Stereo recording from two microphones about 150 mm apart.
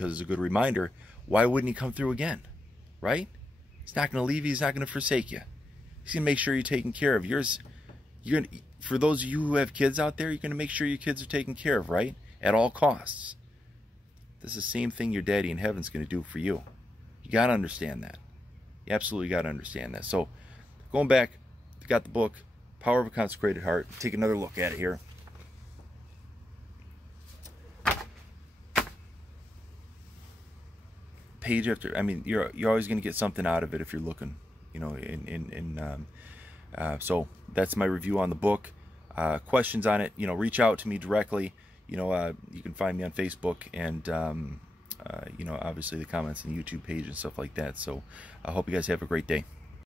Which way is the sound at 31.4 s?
10° right (ahead or behind).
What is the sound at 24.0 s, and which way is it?
Speech, 20° right (ahead or behind).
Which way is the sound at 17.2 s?
5° right (ahead or behind).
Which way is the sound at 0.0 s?
10° right (ahead or behind).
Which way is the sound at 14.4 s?
10° right (ahead or behind).